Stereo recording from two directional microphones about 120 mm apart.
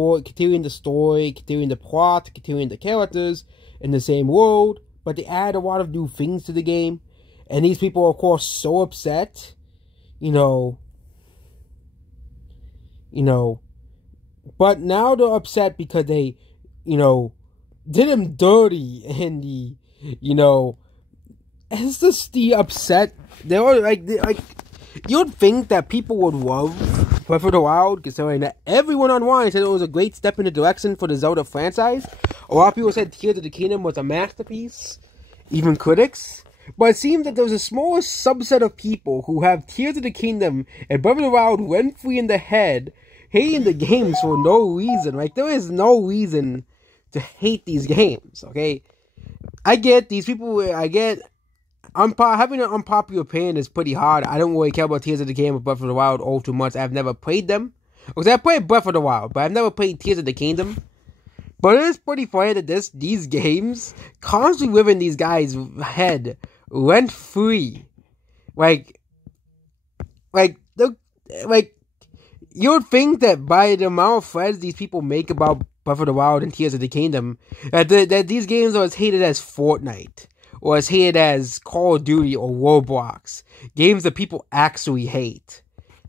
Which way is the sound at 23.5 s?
Centre (ahead or behind).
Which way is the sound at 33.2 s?
5° left (ahead or behind).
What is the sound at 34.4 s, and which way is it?
Speech, 45° right (ahead or behind).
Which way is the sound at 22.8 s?
35° left (ahead or behind).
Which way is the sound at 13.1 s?
45° left (ahead or behind).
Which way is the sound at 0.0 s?
40° left (ahead or behind).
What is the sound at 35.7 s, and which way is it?
Speech, 15° left (ahead or behind).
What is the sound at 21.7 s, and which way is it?
A woman's voice, 45° left (ahead or behind).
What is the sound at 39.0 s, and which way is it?
Speech, 20° right (ahead or behind).